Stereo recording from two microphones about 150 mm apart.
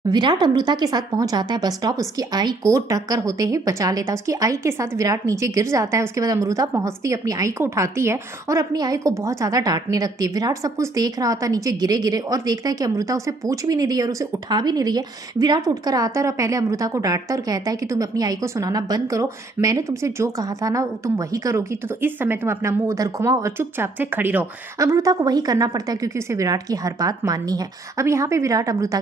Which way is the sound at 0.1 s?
30° right (ahead or behind).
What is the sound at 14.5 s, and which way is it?
A woman's voice, 25° right (ahead or behind).